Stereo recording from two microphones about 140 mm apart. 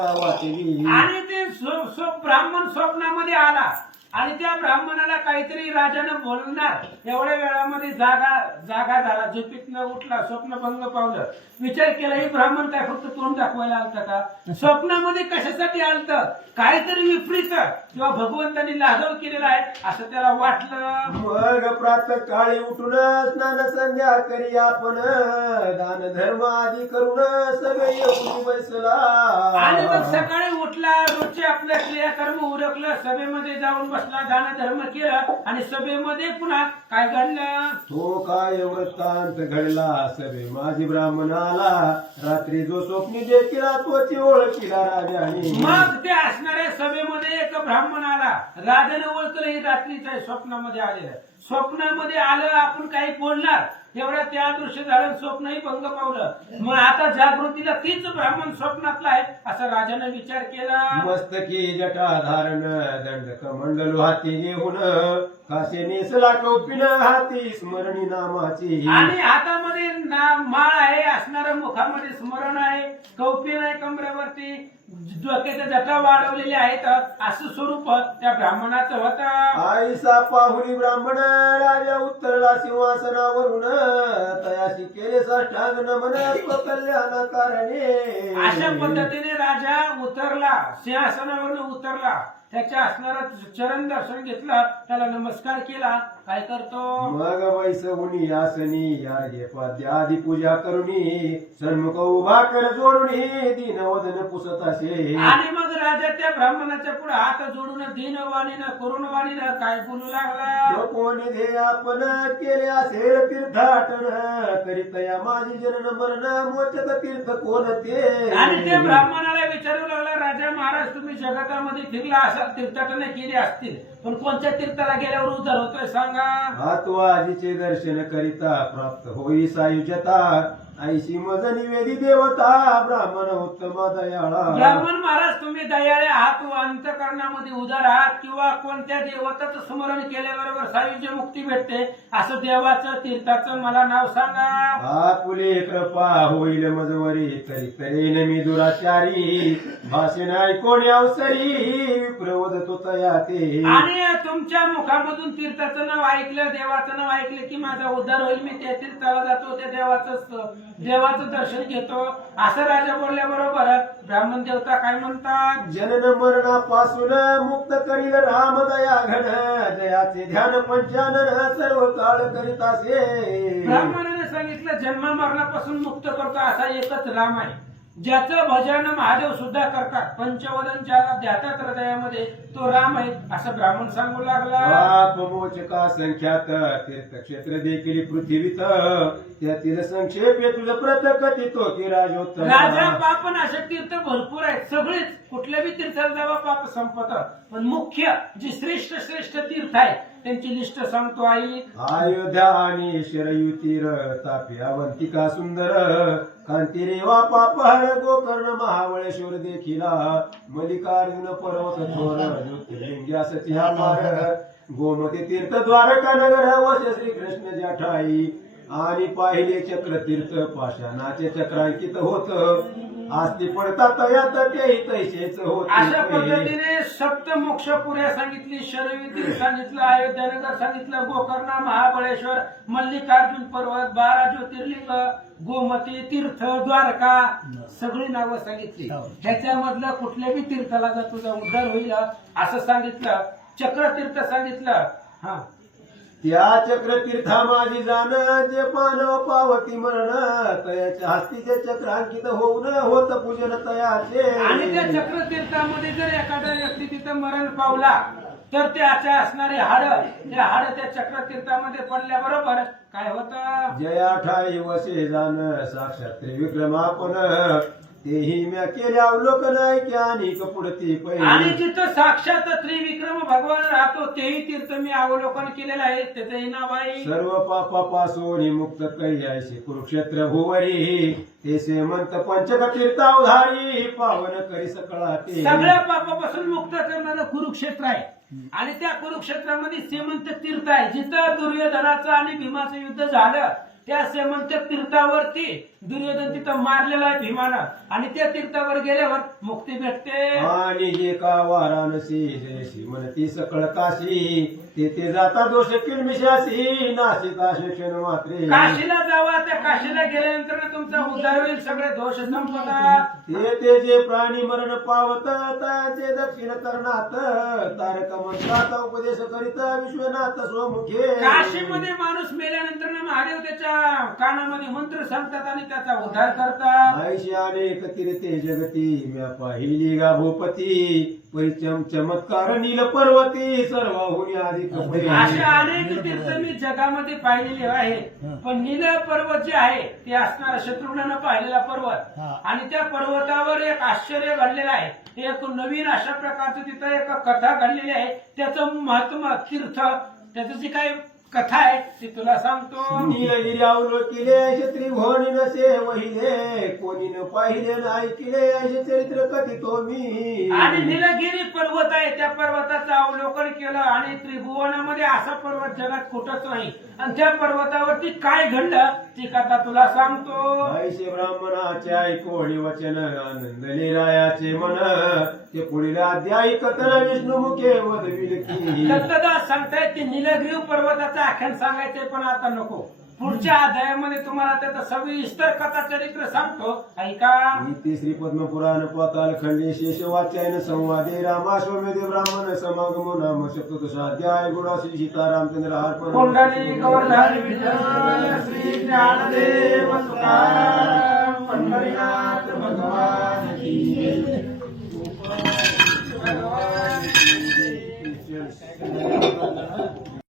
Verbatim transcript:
आणि ते ब्राह्मण स्वप्नामध्ये आला आणि त्या ब्राह्मणाला काहीतरी राजानं बोलणार, एवढ्या वेळामध्ये जागा जागा झाला, झोपेतनं उठला, स्वप्नभंग पावलं, विचार केला ही ब्राह्मण काय फक्त तोंड दाखवायला आलता का, स्वप्नामध्ये कशासाठी आलत, काहीतरी विपरीत किंवा भगवंतांनी लाघव केलेला आहे असं त्याला वाटलं. मग प्रातः काळी उठून स्नान संध्या करी आपण दान धर्म आदी करून सगळे येऊन बसला. आणि मग सकाळी उठला, रोजचे आपल्या क्रियाकर्म उरकलं, सभेमध्ये जाऊन बसला, दान धर्म केलं आणि सभेमध्ये पुन्हा काय घडलं, तो काय वृत्तांत घडला. सभे माझी ब्राह्मण आला, रात्री जो स्वप्नी देखील तोची ओळखीला राजाने. मग ते असणाऱ्या सभेमध्ये एक ब्राह्मण आला, राजाने ओळखलं हे रात्रीच्या स्वप्नामध्ये आलेलं. स्वप्नामध्ये आलं, आपण काही बोलणार, एवढ्या त्या दृश्य झालं, स्वप्नही भंग पावलं. मग आता जागृतीला तीच ब्राह्मण स्वप्नातला आहे असं राजाने विचार केला. मस्तकी जटा धारण दंड कमंडल हाती घेऊन कासे नेसला कौपिन हाती स्मरणी नामाची. आणि हातामध्ये माळ आहे, असणाऱ्या मुखामध्ये स्मरण आहे, कौपिन आहे कमरेवरती, डोक्याच्या जटा वाढवलेल्या आहेत, असं स्वरूप त्या ब्राह्मणाचं होतं. आईसा पाहुली ब्राह्मण राजा उत्तरला सिंहासनावरून तयाशी केले साष्टांग नमन कल्याण कारणे. अशा पद्धतीने राजा उतरला, सिंहासनावरून उतरला, त्याच्या असणारा चरण दर्शन घेतलं, त्याला नमस्कार केला. काय करतो, मग वैसवुनी आसनी आदी पूजा करुनी सन्मुख उभा कर जोडून दीनवदन पुसत असे. आणि मग राजा त्या ब्राह्मणाच्या पुढे हात जोडून दीनवाणीनं करुणवाणीनं काय बोलू लागला. कोणी दे आपण केले असेल तीर्थाटन करीतया माझी जनन मरण मोचत तीर्थ कोणते. आणि त्या ब्राह्मणाला विचारू लागला, राजा महाराज तुम्ही जगतामध्ये फिरला असाल, तीर्थाटन केली असतील, पण कोणत्या तीर्थाला गेल्यावर उद्धार होतोय सांगा. आजीचे दर्शन करिता प्राप्त होई सायुजता ऐशी मज निवेदी देवता ब्राह्मण उत्तम दयाळा. ब्राह्मण महाराज तुम्ही दयाळे आहात, अंतःकरणामध्ये उदार आहात, किंवा कोणत्या देवताचं स्मरण केल्याबरोबर सायुज्य मुक्ती भेटते असं देवाचं तीर्थाचं मला नाव सांगा. हा पुले कृपा होईल मजवरी तरी तरेन मी दुराचारी भाषण ऐकोणी अवसरी विप्रवद तो तयाते. आणि तुमच्या मुखामधून तीर्थाचं नाव ऐकलं, देवाचं नाव ऐकलं की माझा उद्धार होईल, मी त्या तीर्थाला जातो, त्या देवाचं देवाचं दर्शन घेतो असं राजा बोलल्याबरोबर ब्राह्मण देवता काय म्हणतात, जनन मरणापासून मुक्त करील राम दया घन जयाचे ध्यान पंचानन सर्व काळ करीत असे. ब्राह्मणाने सांगितलं जन्म मरणापासून मुक्त करतो असा एकच राम आहे, ज्याचं भजन महादेव सुद्धा करतात, पंचवदन ज्याला ध्यातात हृदयामध्ये तो राम आहे असं ब्राह्मण सांगू लागला. पापमोचका संख्यात तीर्थक्षेत्र देखील पृथ्वीत त्यातील संक्षेप तुझं प्रत कथितो की राजोत्तर. राजा पापन असे तीर्थ भरपूर आहेत, सगळेच कुठल्या बी तीर्थाला जावा पाप संपत, पण मुख्य जी श्रेष्ठ श्रेष्ठ तीर्थ आहे त्यांची लिस्ट सांगतो आई. अयोध्या आणि शरयू तीर तापी अवंतिका सुंदर कांती रेवा पापहर गोकर्ण महाबळेश्वर देखिला मल्लिकार्जुन पर्वत थोर ज्योतिर्लिंग्या सचिहा पार गोमती तीर्थ द्वारका नगर वश श्रीकृष्ण जठाई. आणि पाहिले चक्र तीर्थ पाषाणाचे चक्रांकित होत आस्ती पडतात यात ते तैसेच होते. अशा पद्धतीने सप्तमोक्ष पुऱ्या सांगितली, शरवीतील सांगितलं, अयोध्यानगर सांगितलं, गोकर्णा, महाबळेश्वर, मल्लिकार्जुन पर्वत, बारा ज्योतिर्लिंग, गोमती तीर्थ, द्वारका सगळी नावं सांगितली. ह्याच्यामधलं कुठल्याही तीर्थाला जर तुझा उद्धार होईल असं सांगितलं. चक्रतीर्थ सांगितलं. हा त्या चक्रतीर्था माझी जाण जे मानव पावती मरण तयाच्या हस्तीचे चक्र अंकित होऊन होत पूजन तयाचे. आणि त्या चक्रतीर्थामध्ये जर एखादा व्यक्ती तिथं मरण पावला तर त्याच्या असणारे हाड ते हाड त्या चक्रतीर्थामध्ये पडल्याबरोबर काय होतं? जया ठाई वसे जाण साक्षात त्रिविक्रमापन तेही म्या केल्या अवलोकन ऐक्या आणि पुढती पै. आणि जिथं साक्षात त्रिविक्रम भगवान राहतो तेही तीर्थ मी अवलोकन केलेलं आहे. त्याचंही नाव आहे सर्व पापापासून मुक्त कैयासे कुरुक्षेत्र भुवरी तेसे म्हणत पंचक तीर्थावधारी पावन करी सकळा. ते सगळ्या पापापासून मुक्त करणारं कुरुक्षेत्र आहे. आणि त्या कुरुक्षेत्रामध्ये सेमंत तीर्थ आहे. जिथं दुर्योधनाचं आणि भीमाचं युद्ध झालं त्या सेमंत तीर्थावरती दुर्योधन तिथं मारलेला आहे भीमानं. आणि त्या तीर्थावर गेल्यावर मुक्ती भेटते. आणि हे का वाराणसी जयशी म्हणती सकळ काशी तेथे जाता दोष किलमिशासी नाशिता शिक्षण मात्रे. काशीला जावा. त्या काशीला गेल्यानंतर तुमचा उद्धार होईल, सगळे दोष संपतात. ते जे प्राणी मरण पावत त्याचे दक्षिण तरणात तारक मंत्राचा उपदेश करीत विश्वनाथ स्वमुखे. काशीमध्ये माणूस मेल्यानंतर महादेव त्याच्या कानामध्ये मंत्र सांगतात आणि त्याचा उद्धार करतात. ऐशी अनेक तीर्थे जगती म्या पाहिली गा भूपती परिचम चमत्कार नील पर्वती सर्वाहुनी अधिक. अशा अनेक तीर्थ मी जगामध्ये पाहिलेले आहे. पण नील पर्वत जे आहे ते असणारा शत्रुघ्नानं पाहिलेला पर्वत. आणि त्या पर्वतावर एक आश्चर्य घडलेलं आहे. एक नवीन अशा प्रकारचं तिथं एक कथा घडलेली आहे. त्याचं महात्मा तीर्थ त्याचं जे काय कथा आहे ती तुला सांगतो. नीलगिरी अवलोकिले ऐसे त्रिभुवनी नसे वहिले कोणी न पाहिले न ऐकले ऐसे चरित्र कथितो मी. आणि नीलगिरी पर्वत आहे त्या पर्वताचं अवलोकन केलं आणि त्रिभुवनामध्ये असा पर्वत जगात कुठंच नाही. आणि त्या पर्वतावरती काय घडलं ती कथा तुला सांगतो. ऐसे ब्राह्मणाचे ऐकोळी वचन आनंदले रायाचे मन ते पुढील अध्यायी कथन विष्णुमुखे वदविल की. दत्तदास सांगतायत की नीलगिरी पर्वताचा आख्यान सांगायचंय पण आता नको. पुढच्या अध्यायामध्ये तुम्हाला त्याचं सविस्तर कथा चरित्र सांगतो ऐका. इति श्री पद्मपुराण पाताल खंडे शेष वाच्यायन संवादे रामाश्वमेध ब्राह्मण समागमो नाम सप्तदशाध्याय गुणाश्री सीतारामचंद्र अर्पण. कोंडाली गौरधारी विठ्ठल श्री ज्ञानदेव तुकाराम पंढरीनाथ भगवान की भगवान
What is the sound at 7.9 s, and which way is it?
Speech, 10° right (ahead or behind).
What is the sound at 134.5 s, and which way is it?
Speech, 15° right (ahead or behind).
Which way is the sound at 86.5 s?
20° left (ahead or behind).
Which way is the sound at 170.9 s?
20° left (ahead or behind).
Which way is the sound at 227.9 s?
15° right (ahead or behind).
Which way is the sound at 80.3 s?
20° left (ahead or behind).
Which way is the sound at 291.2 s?
10° right (ahead or behind).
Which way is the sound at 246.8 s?
20° left (ahead or behind).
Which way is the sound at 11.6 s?
15° right (ahead or behind).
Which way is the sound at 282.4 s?
20° left (ahead or behind).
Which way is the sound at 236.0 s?
15° right (ahead or behind).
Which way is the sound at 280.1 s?
20° left (ahead or behind).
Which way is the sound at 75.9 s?
10° right (ahead or behind).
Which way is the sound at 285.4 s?
10° right (ahead or behind).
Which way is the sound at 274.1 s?
15° right (ahead or behind).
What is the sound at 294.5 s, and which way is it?
Speech, 10° right (ahead or behind).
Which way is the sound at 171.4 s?
20° right (ahead or behind).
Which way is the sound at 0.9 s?
15° right (ahead or behind).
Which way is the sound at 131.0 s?
20° left (ahead or behind).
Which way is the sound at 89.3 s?
15° right (ahead or behind).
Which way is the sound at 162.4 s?
15° right (ahead or behind).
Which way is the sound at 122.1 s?
15° right (ahead or behind).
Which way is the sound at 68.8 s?
10° right (ahead or behind).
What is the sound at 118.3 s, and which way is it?
Speech, 15° right (ahead or behind).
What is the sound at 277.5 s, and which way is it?
Mantra, 20° left (ahead or behind).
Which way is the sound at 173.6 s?
15° right (ahead or behind).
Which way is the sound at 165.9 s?
20° left (ahead or behind).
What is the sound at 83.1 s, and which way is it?
Mantra, 20° left (ahead or behind).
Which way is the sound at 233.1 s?
10° right (ahead or behind).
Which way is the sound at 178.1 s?
15° right (ahead or behind).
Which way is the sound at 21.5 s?
15° left (ahead or behind).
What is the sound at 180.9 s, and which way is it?
A man's voice, 5° right (ahead or behind).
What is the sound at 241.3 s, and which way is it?
Speech, 15° right (ahead or behind).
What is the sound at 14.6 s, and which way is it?
Speech, 15° right (ahead or behind).